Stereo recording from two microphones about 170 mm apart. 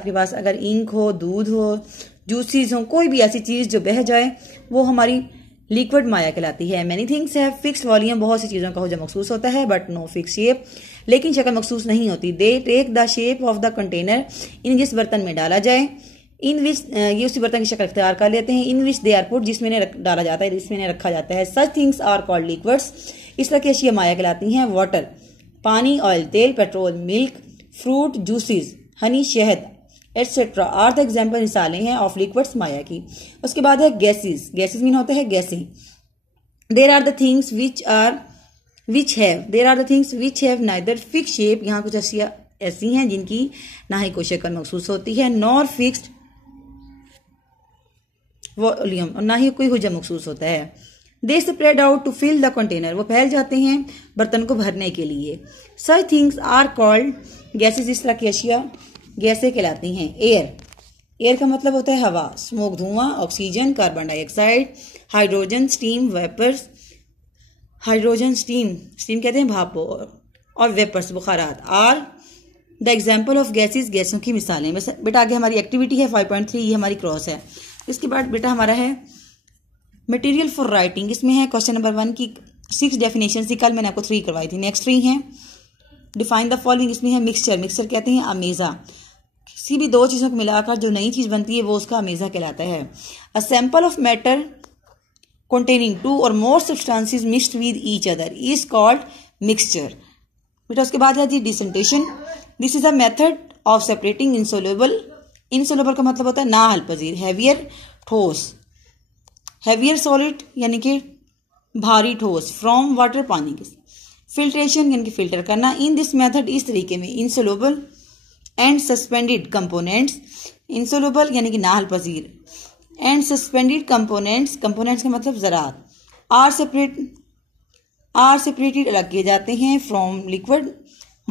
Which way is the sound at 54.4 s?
20° left (ahead or behind).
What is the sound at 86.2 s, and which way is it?
Speech, 35° left (ahead or behind).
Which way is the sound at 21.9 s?
30° left (ahead or behind).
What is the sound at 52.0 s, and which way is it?
A woman's voice, 25° left (ahead or behind).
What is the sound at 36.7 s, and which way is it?
A woman's voice, 25° left (ahead or behind).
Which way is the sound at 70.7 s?
35° left (ahead or behind).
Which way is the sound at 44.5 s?
20° left (ahead or behind).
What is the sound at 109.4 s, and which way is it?
Speech, 30° left (ahead or behind).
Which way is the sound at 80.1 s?
35° left (ahead or behind).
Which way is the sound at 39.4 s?
40° left (ahead or behind).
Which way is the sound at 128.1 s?
35° left (ahead or behind).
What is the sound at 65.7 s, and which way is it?
Speech, 45° left (ahead or behind).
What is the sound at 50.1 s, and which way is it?
A woman's voice, 25° left (ahead or behind).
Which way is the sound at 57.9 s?
30° left (ahead or behind).